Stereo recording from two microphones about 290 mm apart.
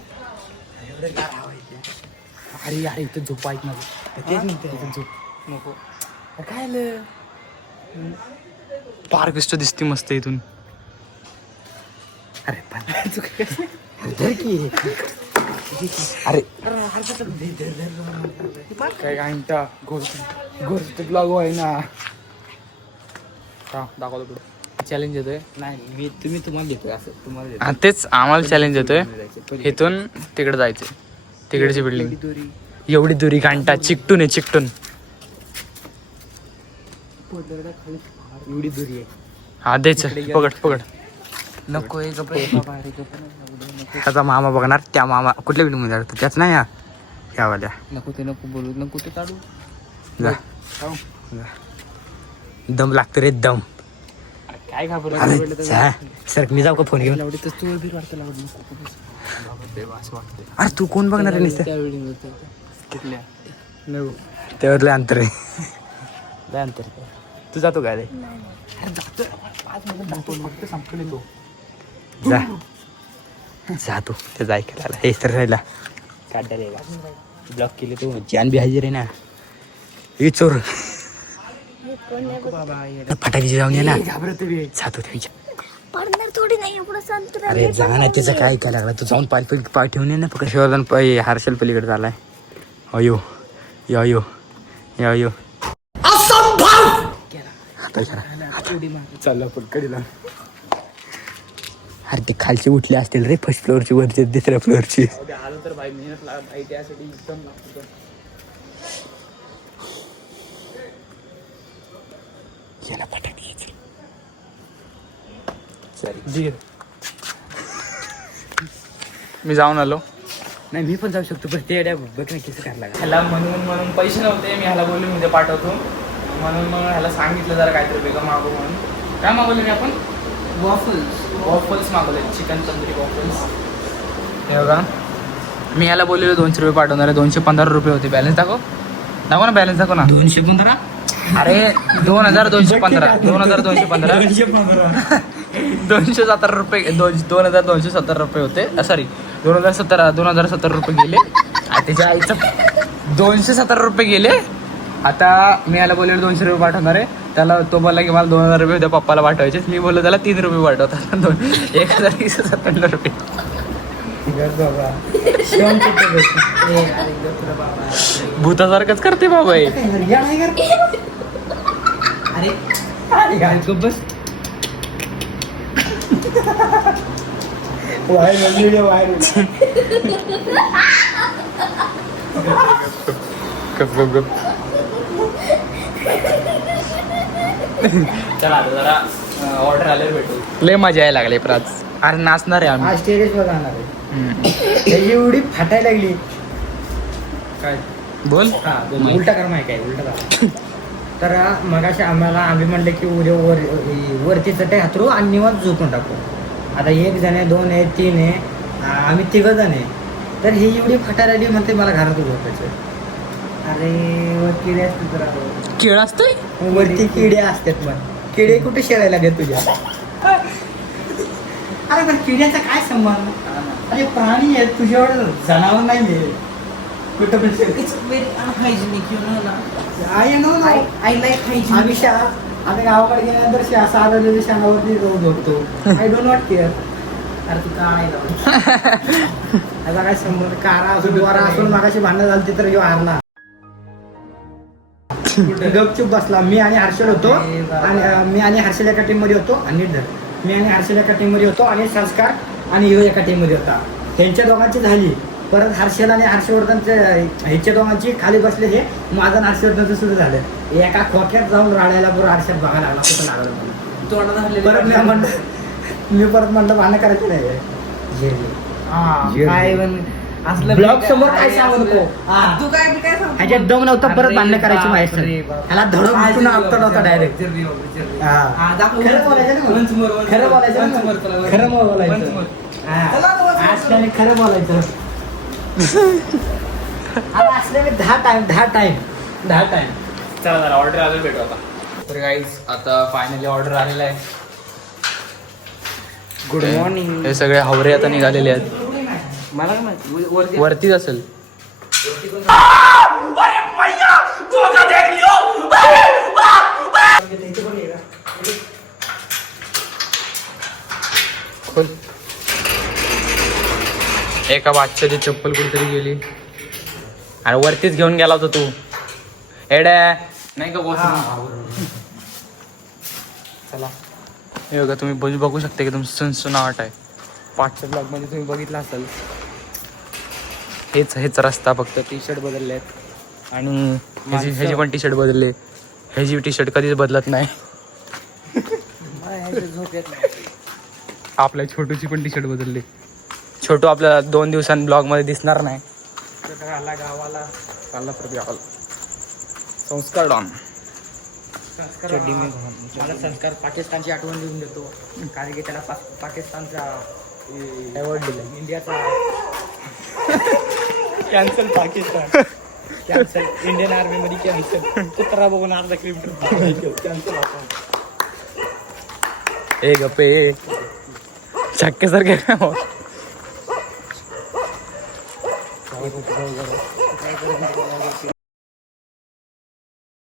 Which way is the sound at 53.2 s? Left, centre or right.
Centre.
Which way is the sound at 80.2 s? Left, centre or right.
Centre.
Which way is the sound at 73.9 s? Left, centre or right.
Centre.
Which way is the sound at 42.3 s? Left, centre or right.
Left.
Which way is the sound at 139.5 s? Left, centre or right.
Centre.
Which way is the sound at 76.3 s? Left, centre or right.
Left.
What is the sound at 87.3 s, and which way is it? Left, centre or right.
Speech, centre.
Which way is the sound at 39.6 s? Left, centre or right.
Centre.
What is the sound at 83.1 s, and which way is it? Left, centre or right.
Speech, centre.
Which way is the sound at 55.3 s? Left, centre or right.
Left.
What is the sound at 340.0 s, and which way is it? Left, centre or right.
Speech, centre.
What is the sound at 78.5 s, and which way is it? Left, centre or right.
Speech, centre.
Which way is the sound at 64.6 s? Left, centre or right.
Centre.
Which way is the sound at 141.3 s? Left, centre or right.
Centre.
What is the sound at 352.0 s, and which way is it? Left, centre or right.
Speech, right.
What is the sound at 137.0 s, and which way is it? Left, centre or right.
Speech, centre.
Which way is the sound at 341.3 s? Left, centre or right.
Centre.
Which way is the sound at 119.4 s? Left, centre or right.
Centre.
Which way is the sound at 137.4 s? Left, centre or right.
Centre.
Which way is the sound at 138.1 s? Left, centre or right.
Centre.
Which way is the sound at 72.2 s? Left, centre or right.
Centre.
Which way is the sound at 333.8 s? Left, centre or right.
Centre.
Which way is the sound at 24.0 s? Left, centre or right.
Centre.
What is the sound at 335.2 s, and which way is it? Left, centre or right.
A man's voice, centre.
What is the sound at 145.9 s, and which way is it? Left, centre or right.
Speech, centre.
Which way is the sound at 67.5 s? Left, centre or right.
Centre.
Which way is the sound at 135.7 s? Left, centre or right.
Centre.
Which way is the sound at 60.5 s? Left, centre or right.
Centre.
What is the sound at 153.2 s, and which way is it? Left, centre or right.
A man's voice, centre.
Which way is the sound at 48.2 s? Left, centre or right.
Centre.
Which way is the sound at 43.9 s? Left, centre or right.
Centre.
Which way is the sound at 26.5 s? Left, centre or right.
Centre.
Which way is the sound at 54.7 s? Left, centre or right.
Centre.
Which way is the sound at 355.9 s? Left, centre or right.
Centre.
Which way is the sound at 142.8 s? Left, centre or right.
Centre.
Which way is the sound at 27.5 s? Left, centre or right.
Centre.